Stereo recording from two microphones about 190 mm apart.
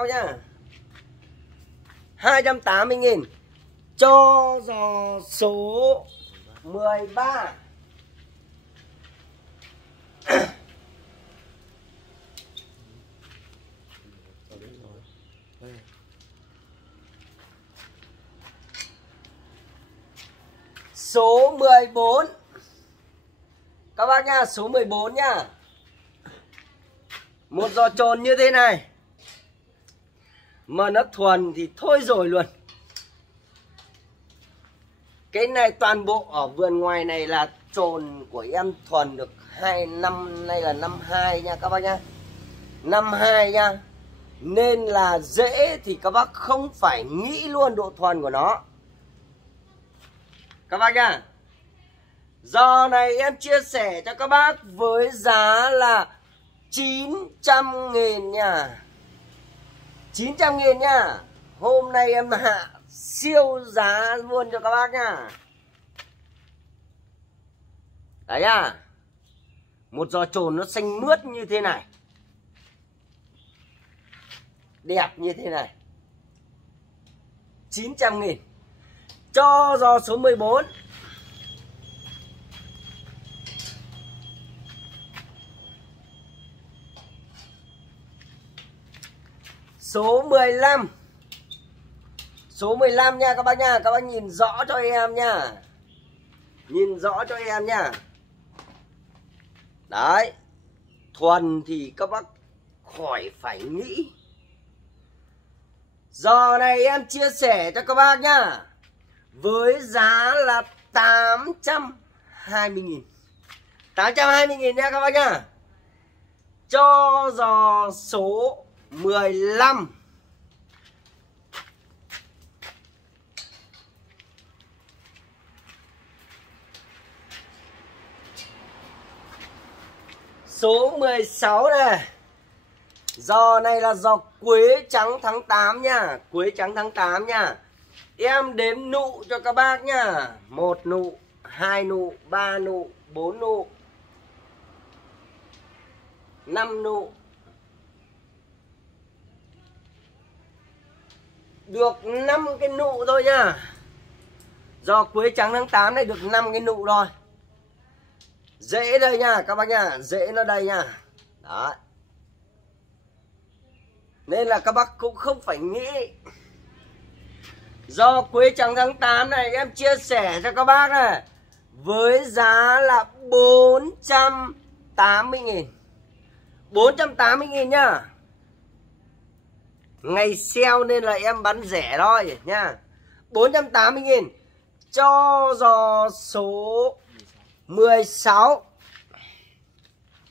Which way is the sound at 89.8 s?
15° right (ahead or behind).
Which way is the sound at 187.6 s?
20° right (ahead or behind).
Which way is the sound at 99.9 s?
Centre (ahead or behind).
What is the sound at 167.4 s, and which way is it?
Speech, centre (ahead or behind).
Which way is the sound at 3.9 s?
30° right (ahead or behind).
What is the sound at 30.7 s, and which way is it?
Speech, 5° left (ahead or behind).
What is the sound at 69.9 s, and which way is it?
Speech, 10° left (ahead or behind).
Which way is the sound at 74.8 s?
20° right (ahead or behind).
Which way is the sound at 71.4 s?
10° left (ahead or behind).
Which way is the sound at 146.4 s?
5° left (ahead or behind).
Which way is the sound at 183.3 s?
20° right (ahead or behind).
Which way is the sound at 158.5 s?
20° right (ahead or behind).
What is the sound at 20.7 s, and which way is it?
Music, 15° right (ahead or behind).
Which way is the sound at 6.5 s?
10° right (ahead or behind).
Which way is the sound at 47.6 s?
15° right (ahead or behind).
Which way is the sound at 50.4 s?
5° right (ahead or behind).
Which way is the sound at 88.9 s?
Centre (ahead or behind).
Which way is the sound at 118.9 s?
Centre (ahead or behind).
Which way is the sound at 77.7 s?
15° right (ahead or behind).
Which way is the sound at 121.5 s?
5° left (ahead or behind).